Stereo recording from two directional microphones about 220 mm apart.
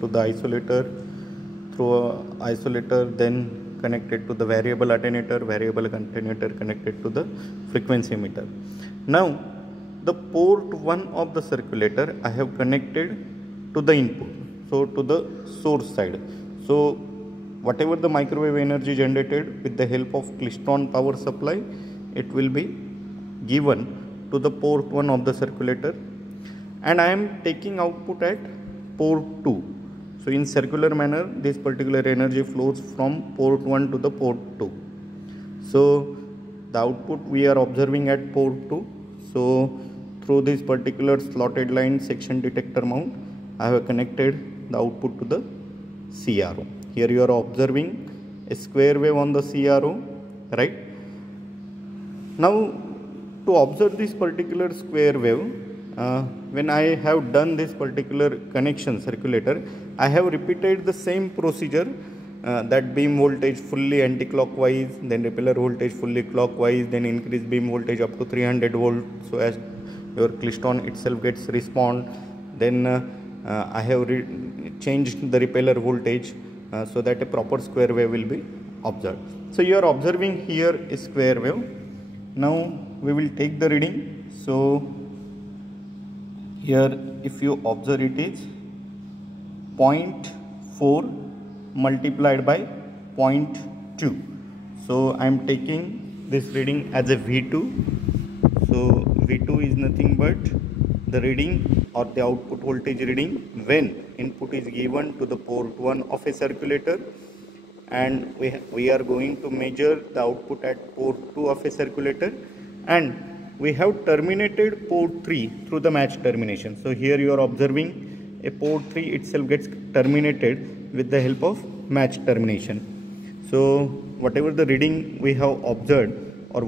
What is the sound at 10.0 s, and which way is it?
A man's voice, 20° left (ahead or behind).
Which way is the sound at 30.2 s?
15° left (ahead or behind).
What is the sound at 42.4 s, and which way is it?
A man's voice, 10° left (ahead or behind).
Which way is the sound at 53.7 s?
5° left (ahead or behind).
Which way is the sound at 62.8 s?
Centre (ahead or behind).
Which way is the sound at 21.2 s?
15° left (ahead or behind).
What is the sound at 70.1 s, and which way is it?
A man's voice, 20° left (ahead or behind).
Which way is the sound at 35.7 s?
20° left (ahead or behind).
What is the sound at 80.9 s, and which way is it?
A man's voice, 20° left (ahead or behind).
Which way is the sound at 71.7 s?
5° left (ahead or behind).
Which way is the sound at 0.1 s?
20° left (ahead or behind).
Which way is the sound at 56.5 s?
5° left (ahead or behind).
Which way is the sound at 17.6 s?
15° left (ahead or behind).